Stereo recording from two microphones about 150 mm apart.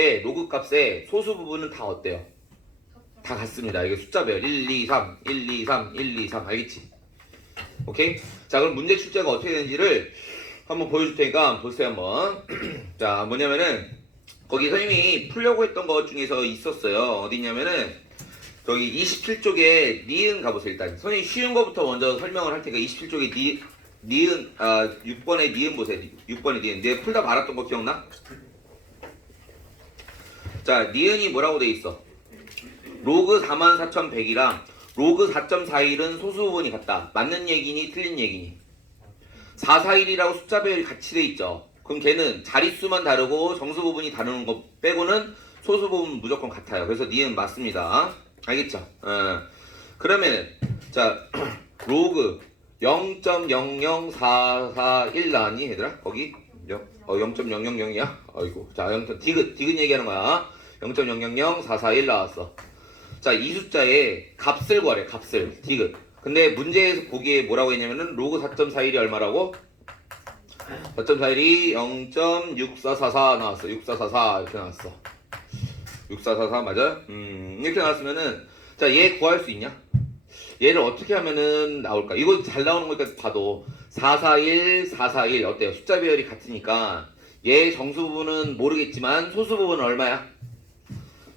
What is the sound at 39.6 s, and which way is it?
A man's voice, 20° left (ahead or behind).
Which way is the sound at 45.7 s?
20° left (ahead or behind).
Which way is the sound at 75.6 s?
20° left (ahead or behind).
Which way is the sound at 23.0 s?
20° left (ahead or behind).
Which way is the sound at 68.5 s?
20° left (ahead or behind).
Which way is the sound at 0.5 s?
20° left (ahead or behind).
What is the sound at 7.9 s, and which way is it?
A man's voice, 20° left (ahead or behind).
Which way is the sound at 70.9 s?
20° left (ahead or behind).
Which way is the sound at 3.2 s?
20° left (ahead or behind).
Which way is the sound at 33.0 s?
20° left (ahead or behind).